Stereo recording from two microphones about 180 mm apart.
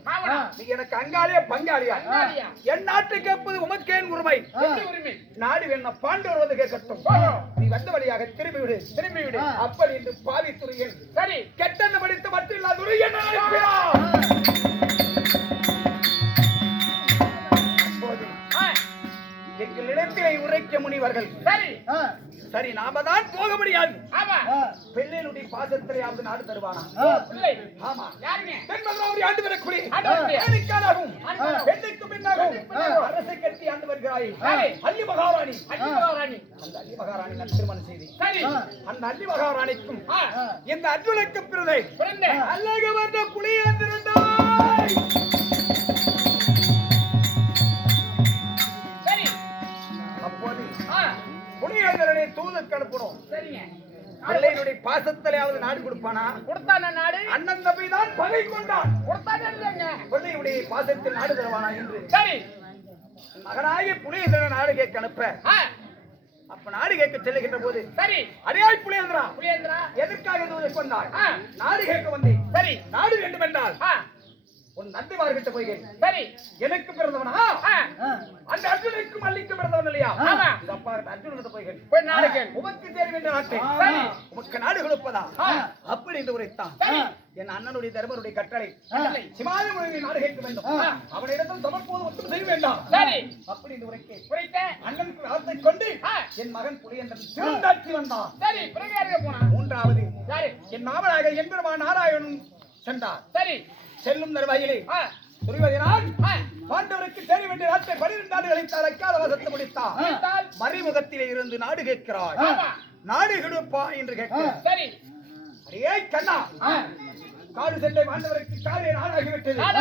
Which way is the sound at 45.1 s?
20° right (ahead or behind).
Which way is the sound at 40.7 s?
10° left (ahead or behind).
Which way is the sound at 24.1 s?
20° right (ahead or behind).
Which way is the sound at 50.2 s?
Centre (ahead or behind).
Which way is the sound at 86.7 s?
20° right (ahead or behind).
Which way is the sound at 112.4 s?
25° right (ahead or behind).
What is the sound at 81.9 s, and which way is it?
A man's voice, 15° left (ahead or behind).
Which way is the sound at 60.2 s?
5° right (ahead or behind).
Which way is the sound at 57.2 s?
Centre (ahead or behind).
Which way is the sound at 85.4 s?
15° right (ahead or behind).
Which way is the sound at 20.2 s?
Centre (ahead or behind).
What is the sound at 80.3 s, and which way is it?
A man's voice, 15° left (ahead or behind).